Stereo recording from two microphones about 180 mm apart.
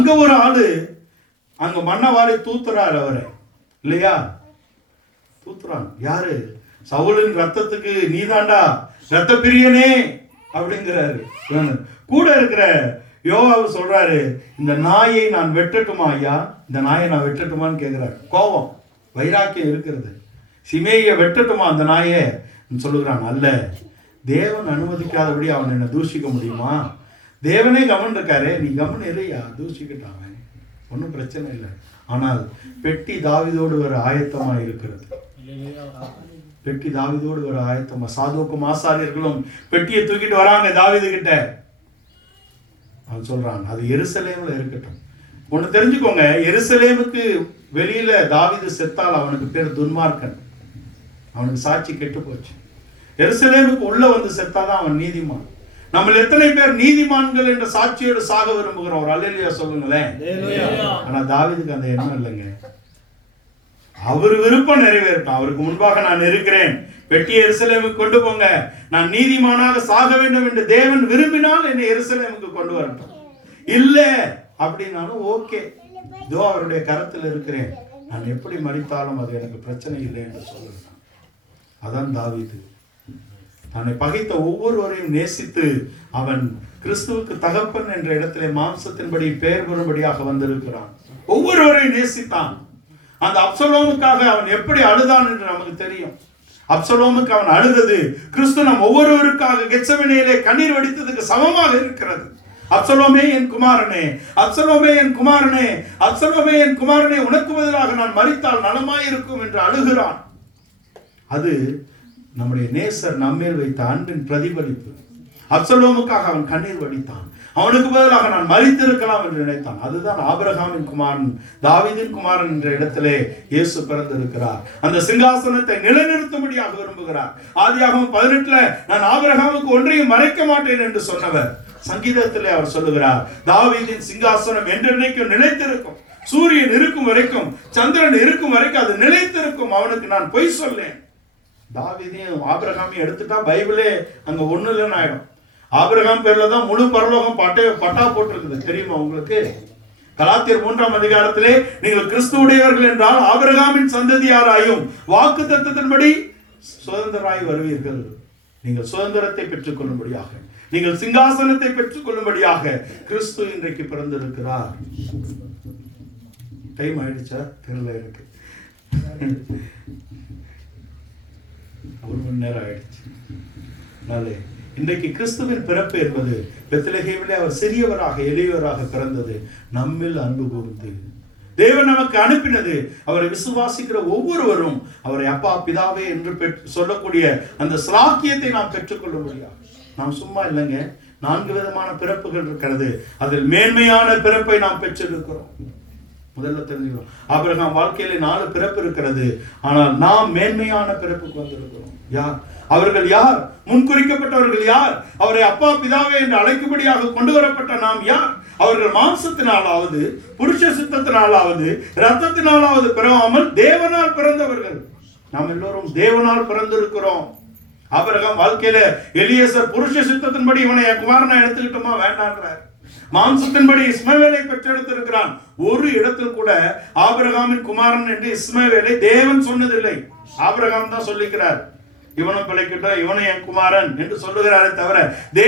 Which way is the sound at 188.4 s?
40° left (ahead or behind).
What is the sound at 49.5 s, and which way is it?
A man's voice, 40° left (ahead or behind).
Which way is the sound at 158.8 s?
40° left (ahead or behind).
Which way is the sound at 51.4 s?
40° left (ahead or behind).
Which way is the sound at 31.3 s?
45° left (ahead or behind).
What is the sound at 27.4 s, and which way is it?
A man's voice, 40° left (ahead or behind).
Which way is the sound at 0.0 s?
40° left (ahead or behind).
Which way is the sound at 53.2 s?
40° left (ahead or behind).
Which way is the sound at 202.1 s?
40° left (ahead or behind).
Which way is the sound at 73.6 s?
40° left (ahead or behind).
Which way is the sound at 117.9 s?
45° left (ahead or behind).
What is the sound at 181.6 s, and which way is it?
A man's voice, 40° left (ahead or behind).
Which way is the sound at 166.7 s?
40° left (ahead or behind).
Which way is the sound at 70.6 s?
40° left (ahead or behind).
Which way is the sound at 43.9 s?
40° left (ahead or behind).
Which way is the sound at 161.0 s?
40° left (ahead or behind).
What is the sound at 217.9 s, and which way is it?
A man's voice, 40° left (ahead or behind).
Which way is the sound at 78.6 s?
45° left (ahead or behind).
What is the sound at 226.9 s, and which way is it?
A man's voice, 40° left (ahead or behind).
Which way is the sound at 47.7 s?
40° left (ahead or behind).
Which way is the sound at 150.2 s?
40° left (ahead or behind).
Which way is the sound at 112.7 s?
40° left (ahead or behind).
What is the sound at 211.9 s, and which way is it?
A man's voice, 40° left (ahead or behind).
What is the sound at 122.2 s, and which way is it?
A man's voice, 40° left (ahead or behind).